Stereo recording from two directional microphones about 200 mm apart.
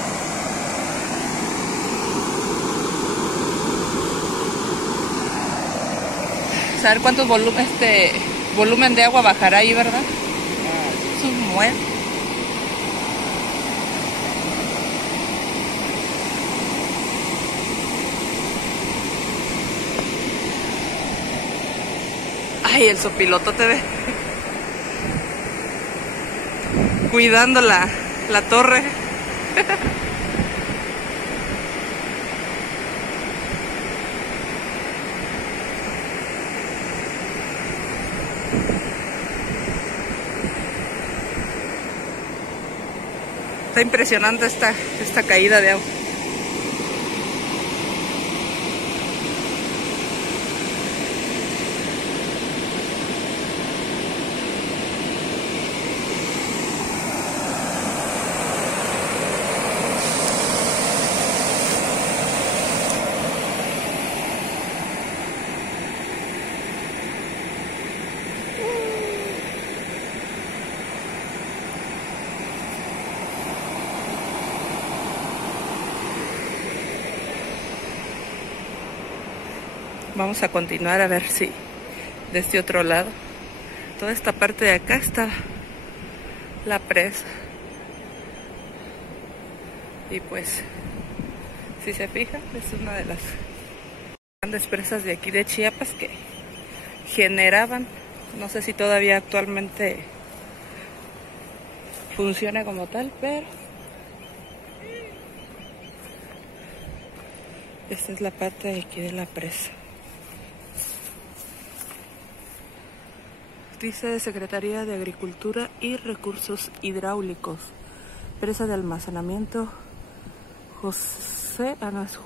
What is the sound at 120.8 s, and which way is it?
A woman's voice, 10° left (ahead or behind).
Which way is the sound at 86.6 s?
5° right (ahead or behind).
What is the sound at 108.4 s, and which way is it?
Speech, 30° right (ahead or behind).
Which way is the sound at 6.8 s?
15° right (ahead or behind).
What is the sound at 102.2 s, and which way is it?
Speech, 30° right (ahead or behind).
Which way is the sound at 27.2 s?
10° right (ahead or behind).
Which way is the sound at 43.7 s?
10° right (ahead or behind).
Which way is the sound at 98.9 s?
20° right (ahead or behind).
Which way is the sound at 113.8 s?
15° right (ahead or behind).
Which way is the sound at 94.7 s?
5° right (ahead or behind).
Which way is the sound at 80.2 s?
15° right (ahead or behind).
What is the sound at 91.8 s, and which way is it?
Speech, 20° right (ahead or behind).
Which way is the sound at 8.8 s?
20° right (ahead or behind).